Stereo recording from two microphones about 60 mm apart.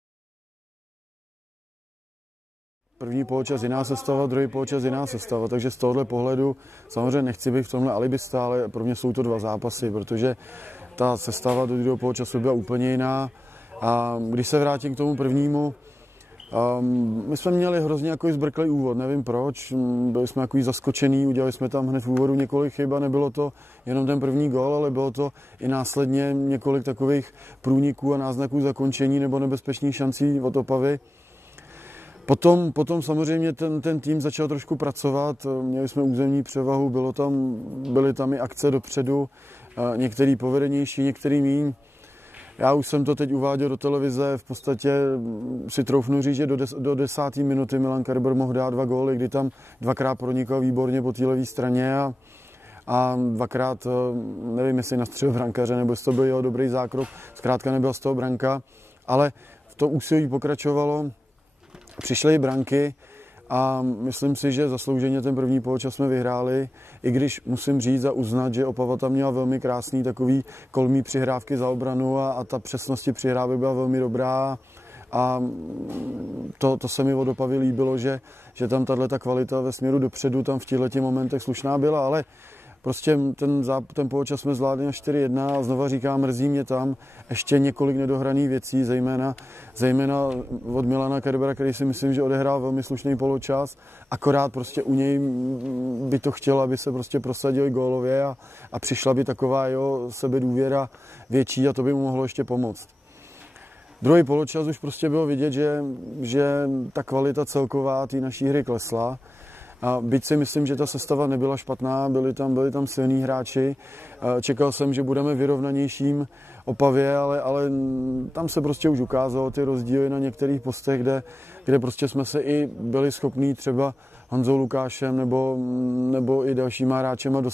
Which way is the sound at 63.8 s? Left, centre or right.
Right.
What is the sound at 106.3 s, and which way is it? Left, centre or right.
Speech, right.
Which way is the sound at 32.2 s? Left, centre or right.
Right.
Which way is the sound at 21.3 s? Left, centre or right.
Right.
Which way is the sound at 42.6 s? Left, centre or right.
Right.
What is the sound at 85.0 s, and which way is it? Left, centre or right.
Speech, right.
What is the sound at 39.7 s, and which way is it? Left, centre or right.
Speech, right.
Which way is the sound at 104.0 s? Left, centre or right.
Right.